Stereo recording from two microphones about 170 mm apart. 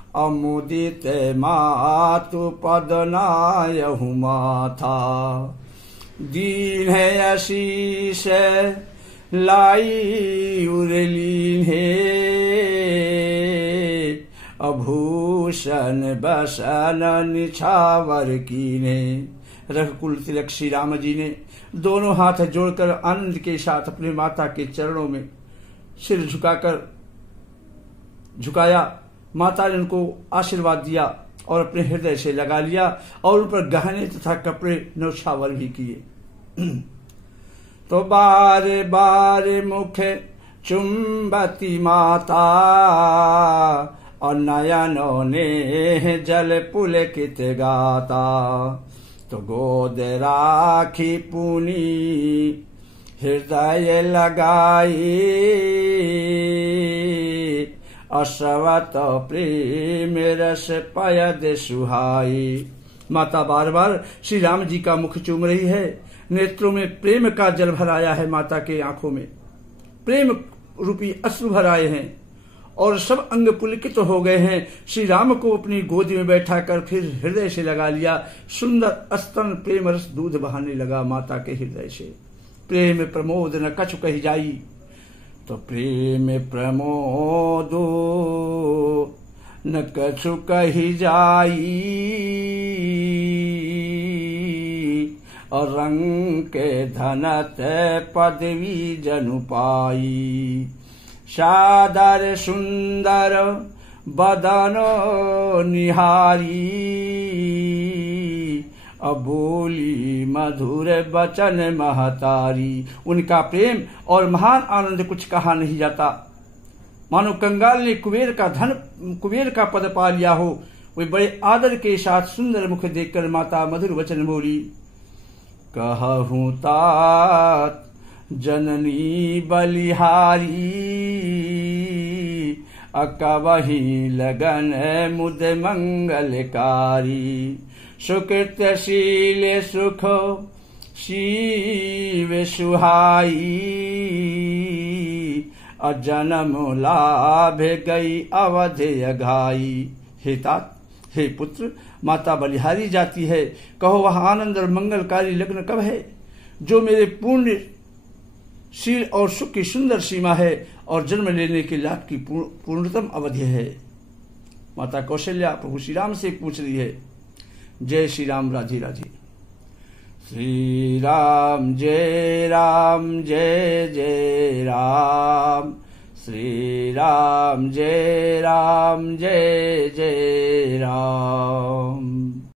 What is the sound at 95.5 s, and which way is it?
Speech, 30° right (ahead or behind).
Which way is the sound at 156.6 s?
Centre (ahead or behind).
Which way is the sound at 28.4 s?
30° right (ahead or behind).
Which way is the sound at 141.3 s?
30° right (ahead or behind).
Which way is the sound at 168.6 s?
25° right (ahead or behind).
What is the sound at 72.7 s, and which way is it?
A man's voice, 30° right (ahead or behind).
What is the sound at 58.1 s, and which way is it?
Mantra, 30° right (ahead or behind).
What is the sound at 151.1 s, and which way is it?
A man's voice, centre (ahead or behind).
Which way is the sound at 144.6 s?
10° right (ahead or behind).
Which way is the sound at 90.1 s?
30° right (ahead or behind).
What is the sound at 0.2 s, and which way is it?
Mantra, 30° right (ahead or behind).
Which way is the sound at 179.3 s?
30° right (ahead or behind).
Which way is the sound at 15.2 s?
30° right (ahead or behind).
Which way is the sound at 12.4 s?
35° right (ahead or behind).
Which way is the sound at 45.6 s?
35° right (ahead or behind).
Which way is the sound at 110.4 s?
30° right (ahead or behind).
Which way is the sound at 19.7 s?
30° right (ahead or behind).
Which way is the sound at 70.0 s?
35° right (ahead or behind).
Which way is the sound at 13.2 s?
30° right (ahead or behind).